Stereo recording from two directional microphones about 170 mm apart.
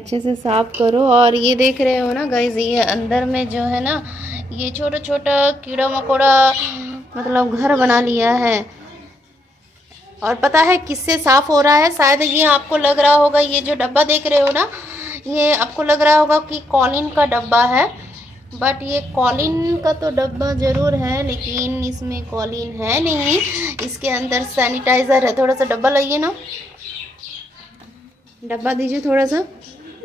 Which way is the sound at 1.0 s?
35° right (ahead or behind).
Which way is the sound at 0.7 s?
10° right (ahead or behind).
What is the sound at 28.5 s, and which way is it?
A woman's voice, 10° right (ahead or behind).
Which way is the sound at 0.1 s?
30° right (ahead or behind).